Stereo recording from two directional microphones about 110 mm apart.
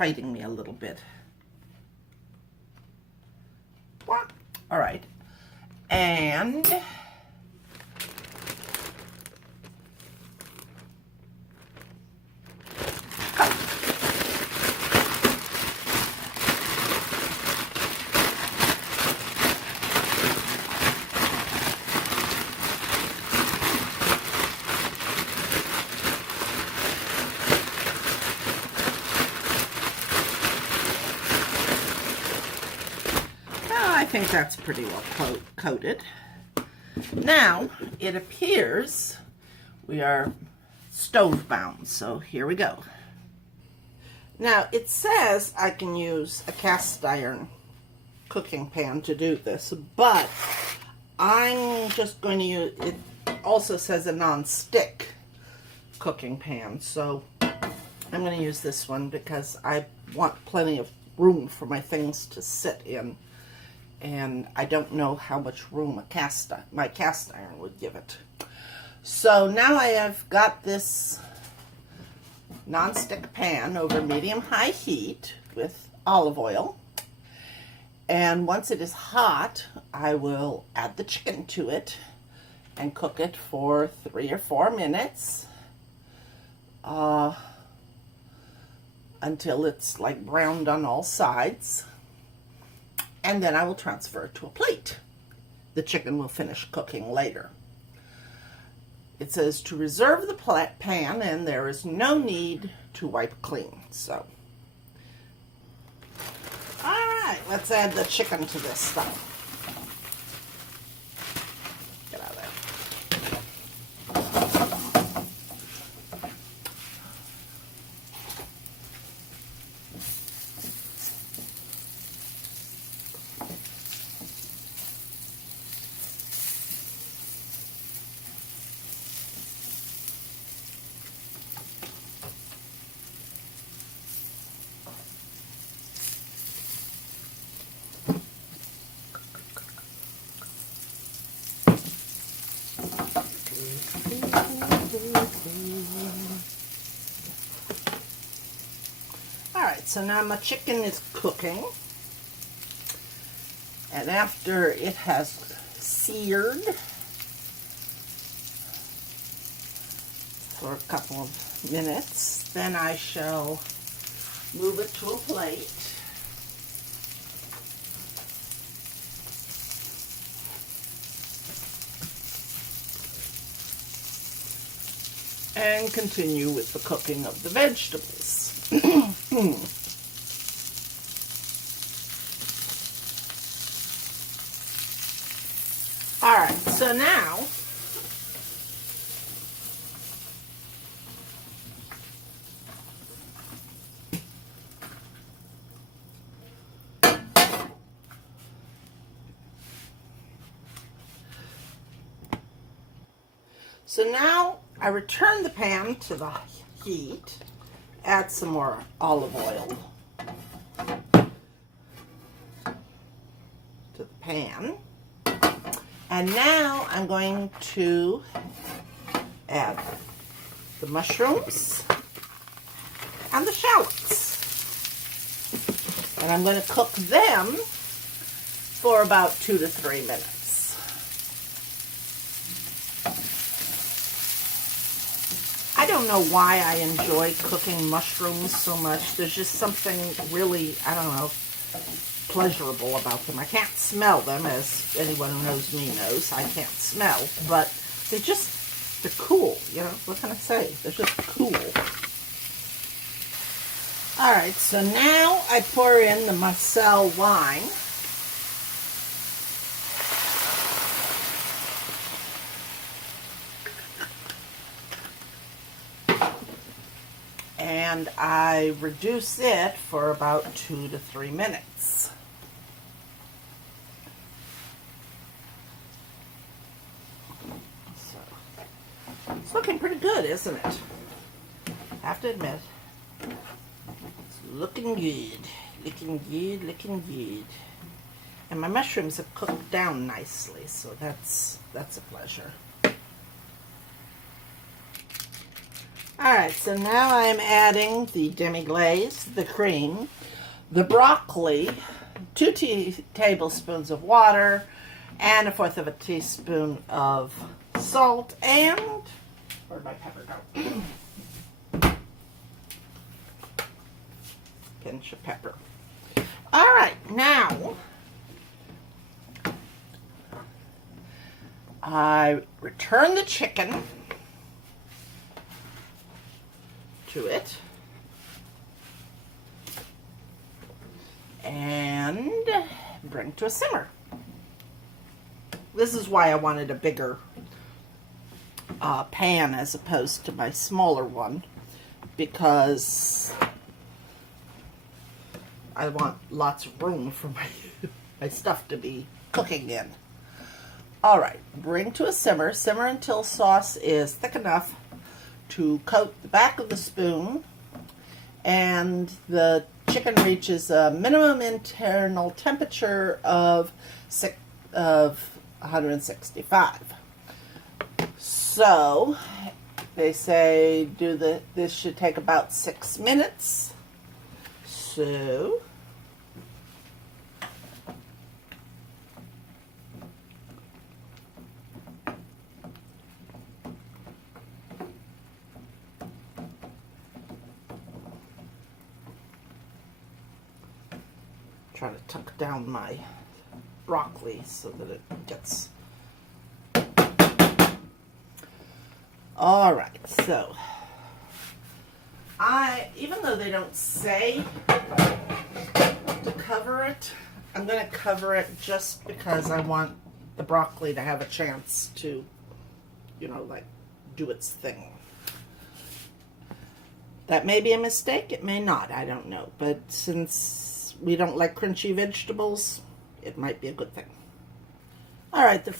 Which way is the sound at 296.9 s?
40° right (ahead or behind).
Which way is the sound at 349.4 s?
30° right (ahead or behind).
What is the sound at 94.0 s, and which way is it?
Speech, 30° right (ahead or behind).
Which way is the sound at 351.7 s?
20° right (ahead or behind).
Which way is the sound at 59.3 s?
20° right (ahead or behind).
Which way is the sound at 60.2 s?
40° right (ahead or behind).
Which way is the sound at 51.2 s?
55° right (ahead or behind).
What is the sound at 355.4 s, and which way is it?
Speech, 25° right (ahead or behind).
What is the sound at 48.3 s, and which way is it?
Speech, 25° right (ahead or behind).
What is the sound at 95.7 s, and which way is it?
Speech, 30° right (ahead or behind).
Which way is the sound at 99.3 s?
25° right (ahead or behind).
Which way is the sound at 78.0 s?
35° right (ahead or behind).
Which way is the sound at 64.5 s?
35° right (ahead or behind).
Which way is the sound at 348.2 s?
15° right (ahead or behind).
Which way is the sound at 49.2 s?
45° right (ahead or behind).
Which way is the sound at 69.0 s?
30° right (ahead or behind).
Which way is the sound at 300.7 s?
45° right (ahead or behind).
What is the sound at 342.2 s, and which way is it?
Speech, 45° right (ahead or behind).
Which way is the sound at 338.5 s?
10° right (ahead or behind).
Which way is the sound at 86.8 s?
40° right (ahead or behind).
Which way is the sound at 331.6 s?
10° right (ahead or behind).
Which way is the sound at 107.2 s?
50° right (ahead or behind).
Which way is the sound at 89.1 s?
30° right (ahead or behind).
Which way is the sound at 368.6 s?
35° right (ahead or behind).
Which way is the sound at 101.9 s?
20° right (ahead or behind).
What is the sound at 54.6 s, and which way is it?
Speech, 30° right (ahead or behind).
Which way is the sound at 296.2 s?
20° right (ahead or behind).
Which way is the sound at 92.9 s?
25° right (ahead or behind).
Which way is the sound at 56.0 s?
15° right (ahead or behind).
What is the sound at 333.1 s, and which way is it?
A woman's voice, 20° right (ahead or behind).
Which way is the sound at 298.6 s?
15° right (ahead or behind).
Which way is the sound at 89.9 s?
45° right (ahead or behind).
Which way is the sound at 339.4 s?
25° right (ahead or behind).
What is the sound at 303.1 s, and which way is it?
Speech, 20° right (ahead or behind).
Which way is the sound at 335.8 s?
Centre (ahead or behind).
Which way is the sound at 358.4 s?
30° right (ahead or behind).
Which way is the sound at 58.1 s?
5° right (ahead or behind).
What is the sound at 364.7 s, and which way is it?
Speech, 35° right (ahead or behind).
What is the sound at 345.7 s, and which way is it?
Speech, 5° right (ahead or behind).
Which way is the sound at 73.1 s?
30° right (ahead or behind).